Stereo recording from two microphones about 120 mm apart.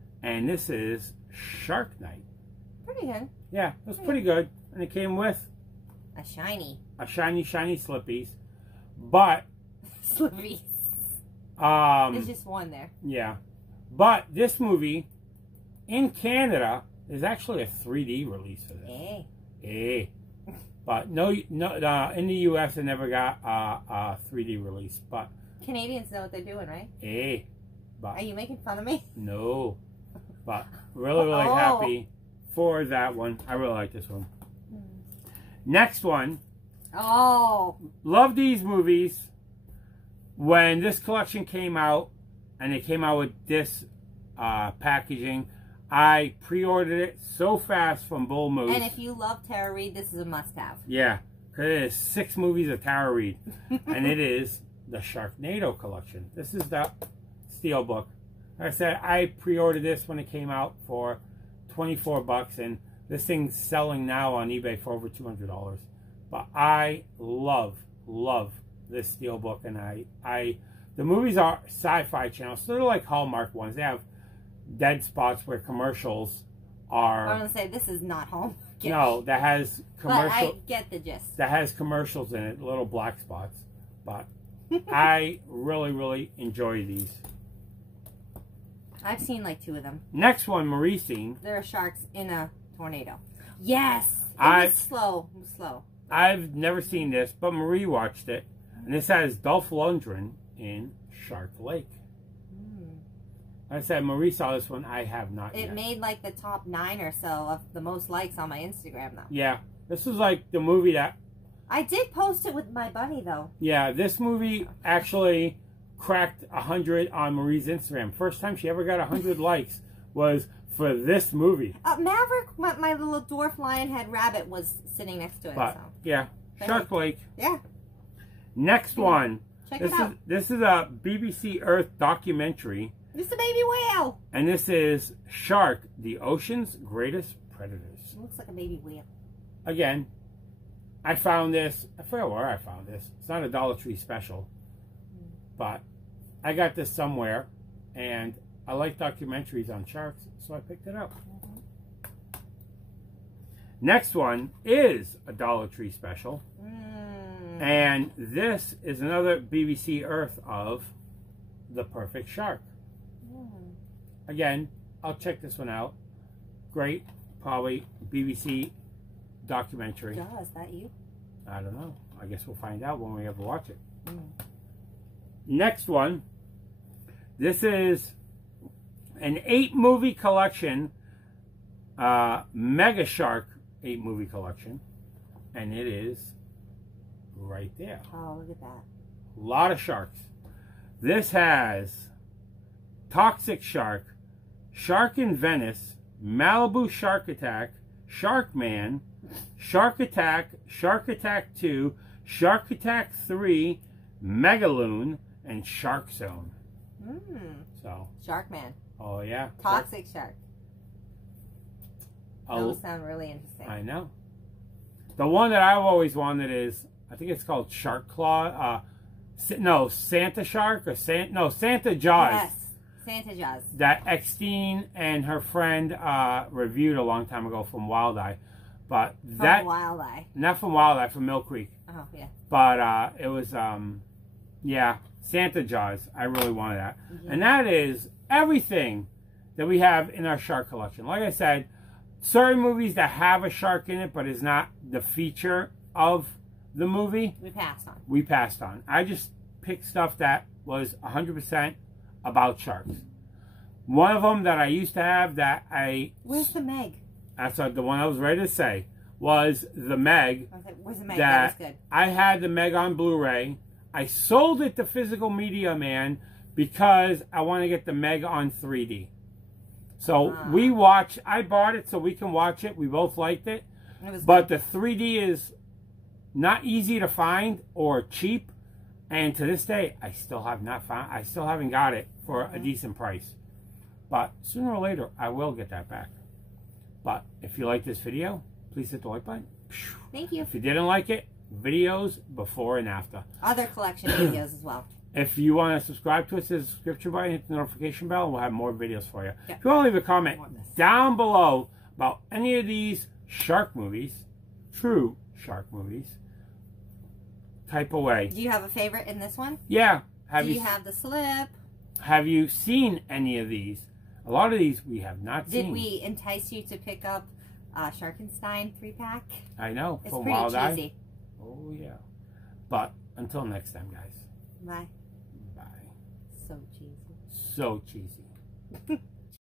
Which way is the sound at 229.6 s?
35° left (ahead or behind).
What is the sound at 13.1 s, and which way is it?
Speech, 15° right (ahead or behind).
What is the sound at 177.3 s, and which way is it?
Speech, 15° right (ahead or behind).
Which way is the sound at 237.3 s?
15° right (ahead or behind).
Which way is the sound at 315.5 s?
35° left (ahead or behind).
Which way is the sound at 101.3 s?
20° right (ahead or behind).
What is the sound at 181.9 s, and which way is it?
Speech, centre (ahead or behind).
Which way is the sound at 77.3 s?
45° left (ahead or behind).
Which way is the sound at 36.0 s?
10° right (ahead or behind).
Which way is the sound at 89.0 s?
40° left (ahead or behind).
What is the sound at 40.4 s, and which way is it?
Speech, 10° right (ahead or behind).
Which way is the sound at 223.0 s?
30° left (ahead or behind).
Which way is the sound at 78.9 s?
10° right (ahead or behind).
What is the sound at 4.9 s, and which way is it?
Speech, 5° right (ahead or behind).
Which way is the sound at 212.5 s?
30° left (ahead or behind).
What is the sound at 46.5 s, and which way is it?
Speech, centre (ahead or behind).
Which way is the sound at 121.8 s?
35° left (ahead or behind).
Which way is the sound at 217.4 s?
10° right (ahead or behind).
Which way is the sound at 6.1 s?
30° left (ahead or behind).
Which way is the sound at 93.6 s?
25° left (ahead or behind).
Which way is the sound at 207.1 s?
30° left (ahead or behind).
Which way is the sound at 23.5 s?
15° right (ahead or behind).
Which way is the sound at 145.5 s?
25° right (ahead or behind).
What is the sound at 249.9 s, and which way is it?
Speech, 5° right (ahead or behind).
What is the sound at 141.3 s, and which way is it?
Speech, 25° right (ahead or behind).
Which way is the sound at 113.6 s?
20° right (ahead or behind).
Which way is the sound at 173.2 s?
10° left (ahead or behind).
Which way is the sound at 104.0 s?
25° right (ahead or behind).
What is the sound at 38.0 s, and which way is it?
Speech, 10° right (ahead or behind).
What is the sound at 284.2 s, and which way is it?
Speech, 10° left (ahead or behind).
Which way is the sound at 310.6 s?
35° left (ahead or behind).